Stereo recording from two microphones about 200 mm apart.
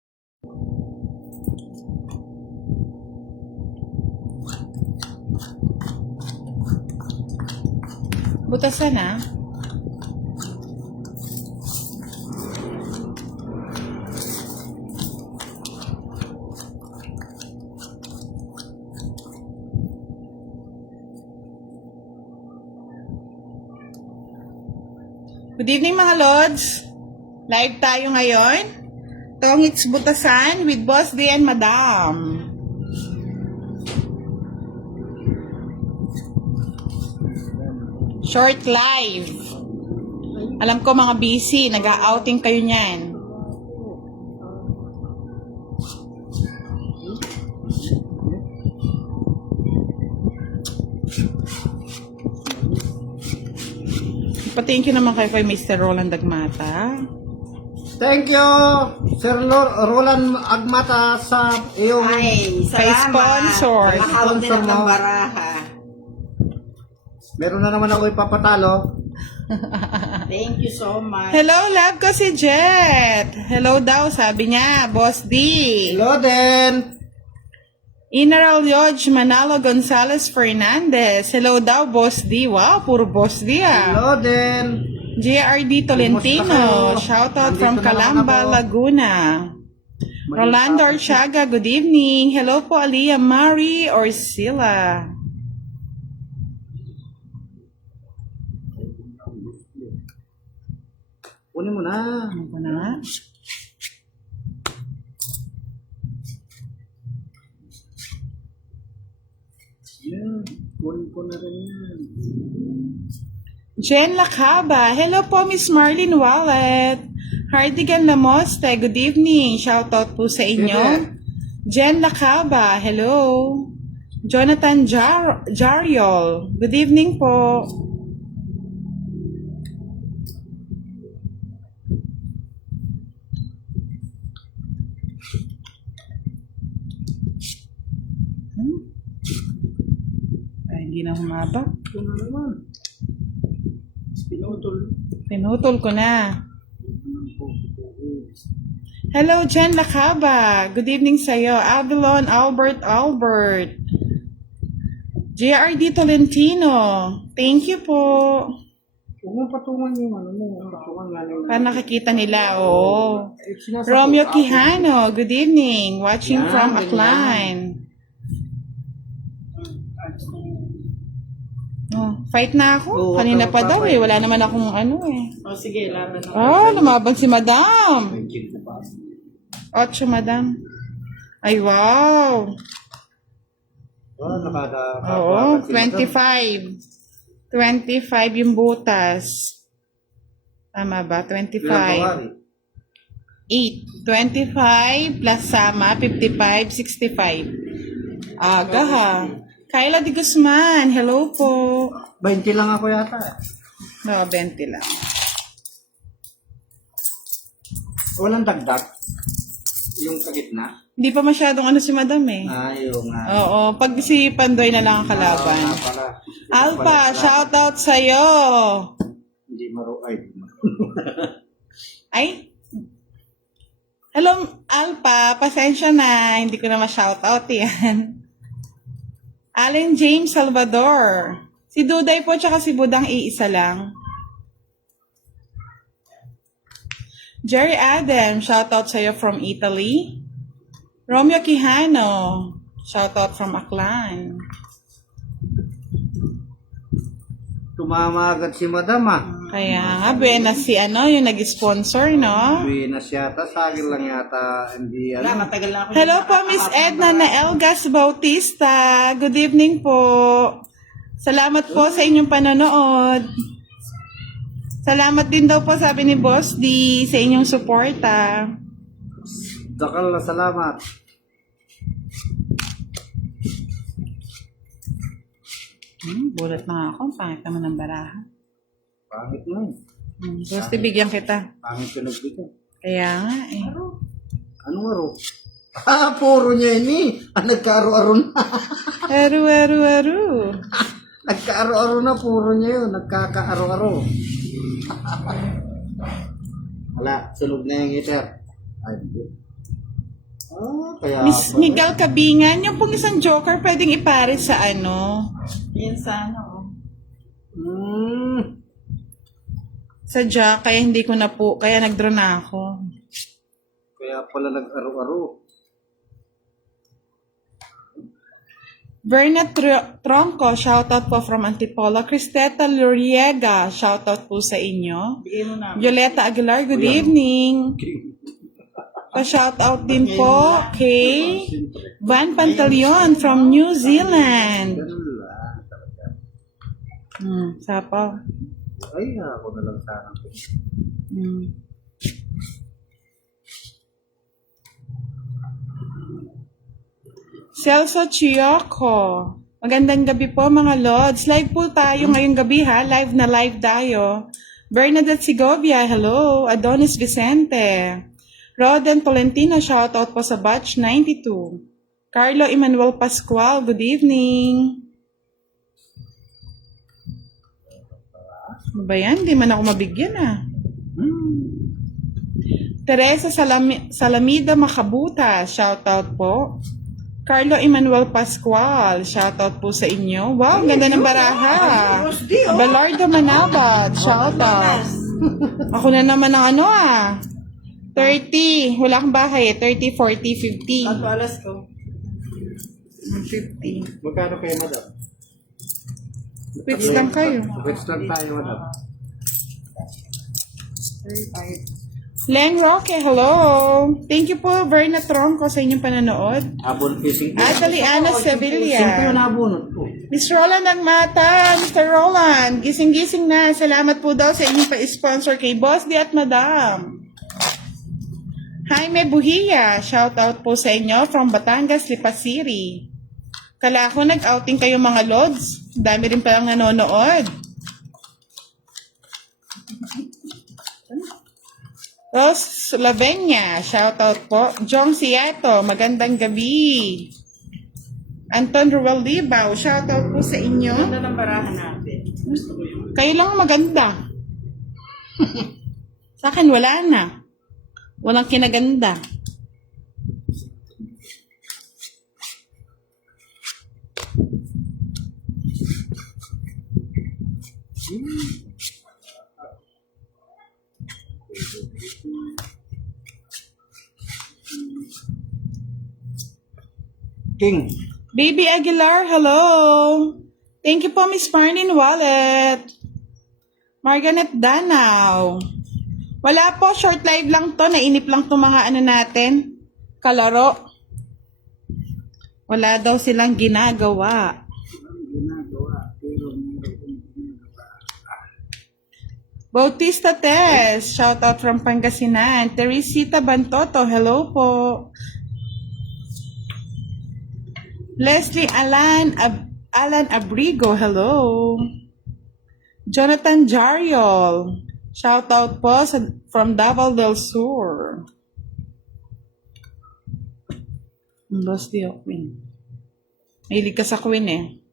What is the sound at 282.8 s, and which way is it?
A woman's voice, 40° right (ahead or behind).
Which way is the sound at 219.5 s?
30° left (ahead or behind).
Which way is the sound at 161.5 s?
35° right (ahead or behind).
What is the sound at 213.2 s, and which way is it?
A woman's voice, 35° right (ahead or behind).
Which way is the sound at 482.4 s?
40° right (ahead or behind).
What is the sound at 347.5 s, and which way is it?
Speech, 30° right (ahead or behind).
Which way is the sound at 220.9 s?
25° left (ahead or behind).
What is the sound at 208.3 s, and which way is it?
Speech, 30° left (ahead or behind).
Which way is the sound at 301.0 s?
35° left (ahead or behind).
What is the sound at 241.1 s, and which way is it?
A woman's voice, 35° right (ahead or behind).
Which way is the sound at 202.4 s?
25° left (ahead or behind).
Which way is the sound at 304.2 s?
35° right (ahead or behind).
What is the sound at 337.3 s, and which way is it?
Speech, 30° right (ahead or behind).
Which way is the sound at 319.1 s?
30° right (ahead or behind).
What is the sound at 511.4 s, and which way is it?
Speech, 30° right (ahead or behind).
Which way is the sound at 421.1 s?
35° right (ahead or behind).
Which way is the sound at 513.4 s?
35° right (ahead or behind).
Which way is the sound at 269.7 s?
25° left (ahead or behind).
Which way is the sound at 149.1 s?
35° right (ahead or behind).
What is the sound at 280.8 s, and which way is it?
A woman's voice, 40° right (ahead or behind).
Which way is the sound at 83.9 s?
20° left (ahead or behind).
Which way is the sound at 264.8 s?
35° right (ahead or behind).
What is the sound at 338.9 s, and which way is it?
Speech, 25° left (ahead or behind).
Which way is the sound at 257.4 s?
35° right (ahead or behind).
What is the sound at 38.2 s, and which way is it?
A woman's voice, 30° right (ahead or behind).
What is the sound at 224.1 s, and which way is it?
A woman's voice, 30° right (ahead or behind).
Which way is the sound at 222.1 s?
35° right (ahead or behind).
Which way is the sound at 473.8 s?
35° right (ahead or behind).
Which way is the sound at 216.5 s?
35° right (ahead or behind).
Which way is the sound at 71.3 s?
35° right (ahead or behind).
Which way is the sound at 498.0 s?
35° right (ahead or behind).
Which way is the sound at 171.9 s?
35° right (ahead or behind).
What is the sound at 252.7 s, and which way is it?
Speech, 25° left (ahead or behind).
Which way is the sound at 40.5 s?
30° right (ahead or behind).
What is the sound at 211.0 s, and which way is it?
A woman's voice, 35° right (ahead or behind).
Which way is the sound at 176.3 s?
30° right (ahead or behind).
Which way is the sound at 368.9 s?
40° right (ahead or behind).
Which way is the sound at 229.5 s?
35° right (ahead or behind).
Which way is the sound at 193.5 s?
35° right (ahead or behind).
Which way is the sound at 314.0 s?
25° left (ahead or behind).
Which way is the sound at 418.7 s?
35° right (ahead or behind).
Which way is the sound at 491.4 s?
35° right (ahead or behind).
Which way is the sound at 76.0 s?
30° left (ahead or behind).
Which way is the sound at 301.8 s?
35° right (ahead or behind).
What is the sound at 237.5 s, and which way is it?
A woman's voice, 35° right (ahead or behind).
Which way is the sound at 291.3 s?
20° left (ahead or behind).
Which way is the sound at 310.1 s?
40° right (ahead or behind).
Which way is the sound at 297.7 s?
30° left (ahead or behind).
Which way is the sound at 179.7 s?
40° right (ahead or behind).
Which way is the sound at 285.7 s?
25° left (ahead or behind).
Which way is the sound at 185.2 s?
35° right (ahead or behind).